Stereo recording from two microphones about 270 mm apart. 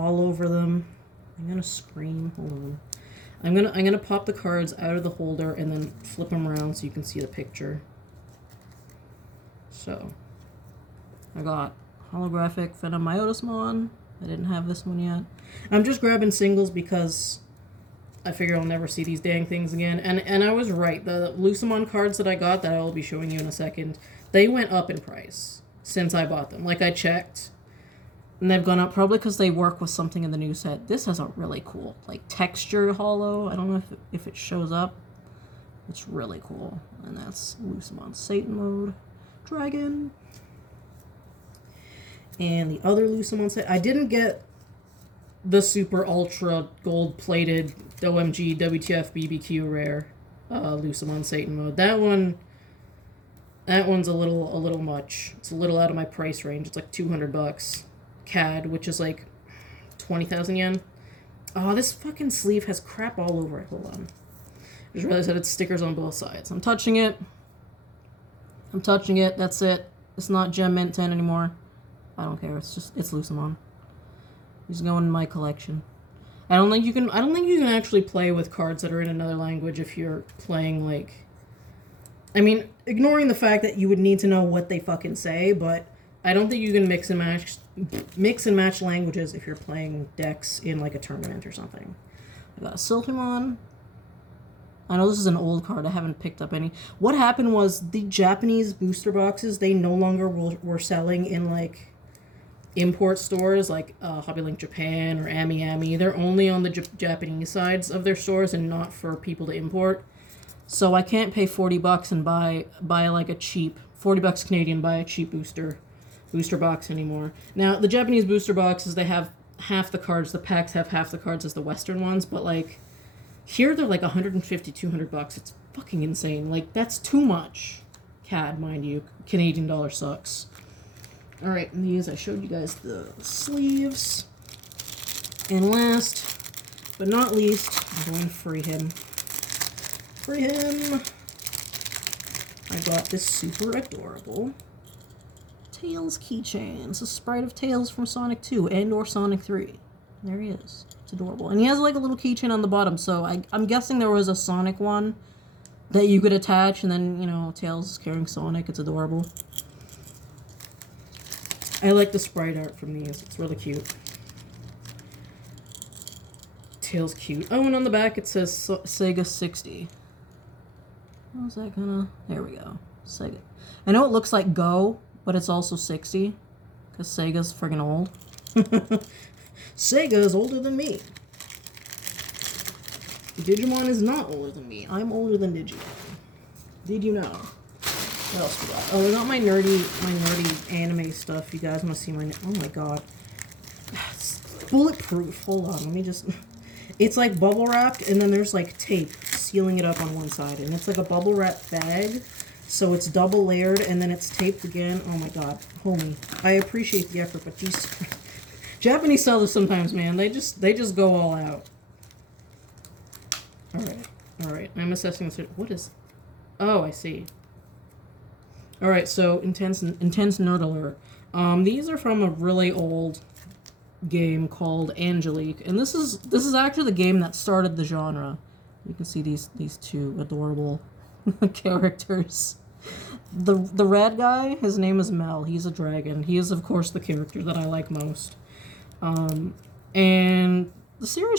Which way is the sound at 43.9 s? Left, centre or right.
Right.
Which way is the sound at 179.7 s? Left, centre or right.
Right.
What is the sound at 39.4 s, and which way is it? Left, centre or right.
A woman's voice, right.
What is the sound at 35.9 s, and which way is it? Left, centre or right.
Speech, right.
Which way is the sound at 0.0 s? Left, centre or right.
Right.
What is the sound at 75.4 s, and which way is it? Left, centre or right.
Speech, right.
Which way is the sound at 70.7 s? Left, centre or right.
Right.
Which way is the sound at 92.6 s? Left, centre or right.
Right.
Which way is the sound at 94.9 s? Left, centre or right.
Right.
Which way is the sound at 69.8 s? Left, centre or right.
Right.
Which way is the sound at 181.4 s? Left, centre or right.
Right.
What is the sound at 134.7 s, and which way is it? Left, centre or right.
Crumpling, right.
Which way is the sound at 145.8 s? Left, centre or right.
Right.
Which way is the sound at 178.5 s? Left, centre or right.
Right.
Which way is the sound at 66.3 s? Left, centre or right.
Right.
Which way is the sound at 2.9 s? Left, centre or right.
Right.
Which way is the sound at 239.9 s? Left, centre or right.
Right.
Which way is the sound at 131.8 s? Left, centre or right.
Right.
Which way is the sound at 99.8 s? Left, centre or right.
Right.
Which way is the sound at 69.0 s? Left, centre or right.
Right.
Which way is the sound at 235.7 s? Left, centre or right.
Right.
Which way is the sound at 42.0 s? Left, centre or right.
Right.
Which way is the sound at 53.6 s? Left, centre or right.
Right.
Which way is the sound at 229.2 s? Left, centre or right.
Right.